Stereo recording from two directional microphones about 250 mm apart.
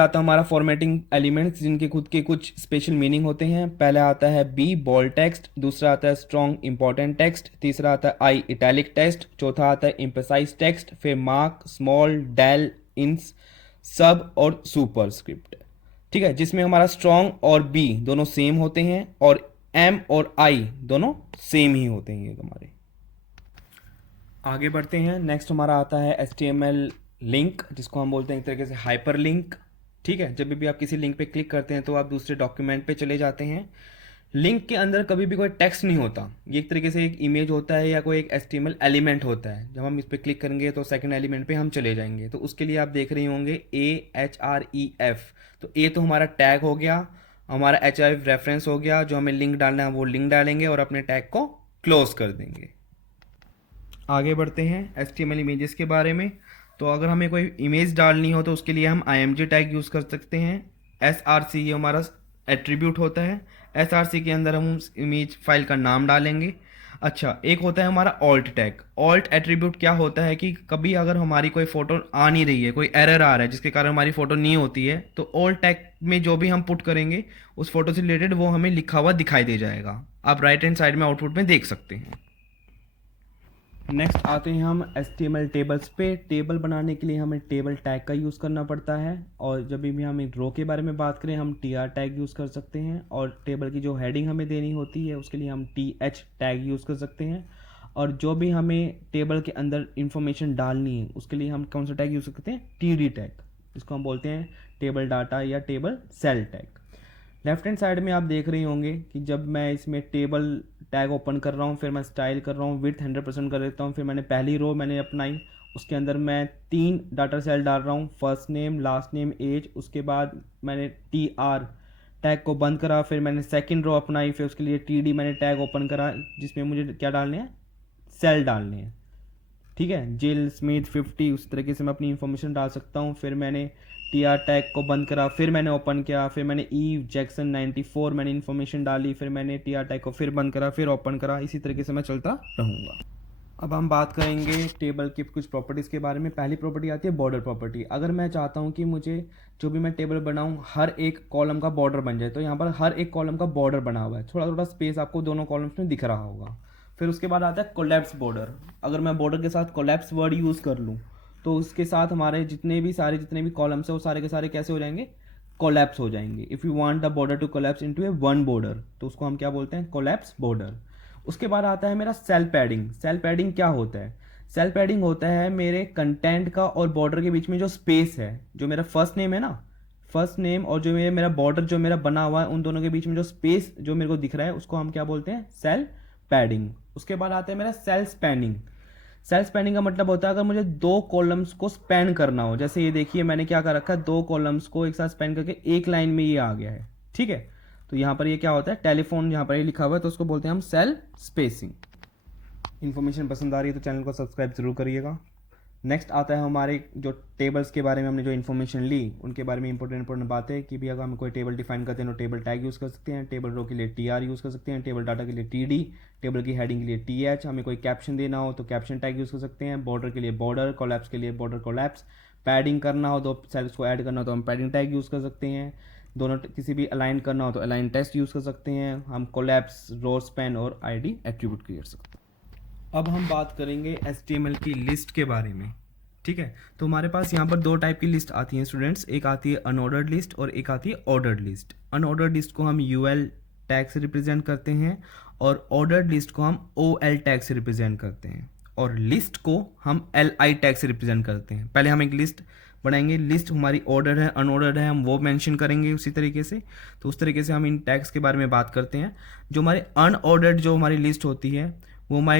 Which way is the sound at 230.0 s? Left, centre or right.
Centre.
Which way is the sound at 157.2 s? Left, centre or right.
Left.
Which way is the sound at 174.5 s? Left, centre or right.
Centre.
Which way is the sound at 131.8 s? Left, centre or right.
Centre.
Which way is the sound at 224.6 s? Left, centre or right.
Centre.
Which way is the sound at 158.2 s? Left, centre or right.
Left.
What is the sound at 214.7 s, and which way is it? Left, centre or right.
Speech, centre.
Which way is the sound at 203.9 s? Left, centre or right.
Left.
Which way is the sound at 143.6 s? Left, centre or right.
Centre.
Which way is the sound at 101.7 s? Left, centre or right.
Centre.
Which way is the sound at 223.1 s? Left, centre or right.
Left.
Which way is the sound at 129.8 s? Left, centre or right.
Centre.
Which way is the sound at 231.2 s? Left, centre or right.
Left.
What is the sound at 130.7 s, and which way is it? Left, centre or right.
Speech, left.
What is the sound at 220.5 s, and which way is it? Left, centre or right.
Speech, centre.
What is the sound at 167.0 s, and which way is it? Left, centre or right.
Speech, centre.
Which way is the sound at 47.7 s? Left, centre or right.
Centre.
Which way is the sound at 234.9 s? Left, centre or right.
Left.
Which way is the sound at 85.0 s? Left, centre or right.
Centre.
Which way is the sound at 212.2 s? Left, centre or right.
Centre.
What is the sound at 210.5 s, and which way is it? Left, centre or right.
Speech, centre.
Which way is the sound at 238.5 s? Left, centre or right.
Left.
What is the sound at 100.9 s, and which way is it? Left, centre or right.
Speech, left.